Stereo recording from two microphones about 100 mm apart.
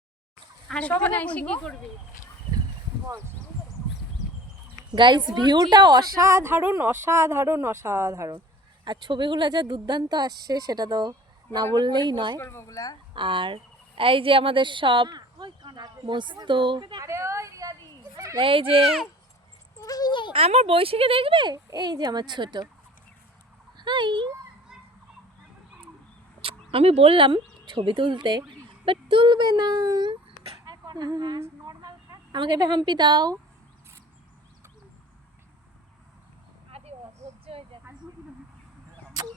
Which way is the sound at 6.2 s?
25° right (ahead or behind).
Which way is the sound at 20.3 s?
85° right.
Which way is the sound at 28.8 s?
60° right (ahead or behind).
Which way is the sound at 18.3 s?
60° right (ahead or behind).